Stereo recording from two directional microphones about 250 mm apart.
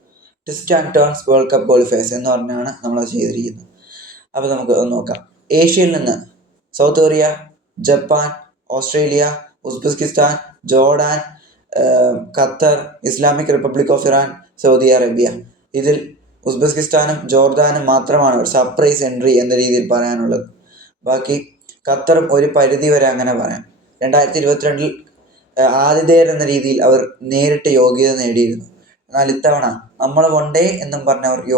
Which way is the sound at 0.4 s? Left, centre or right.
Right.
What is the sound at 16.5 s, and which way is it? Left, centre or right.
A man's voice, right.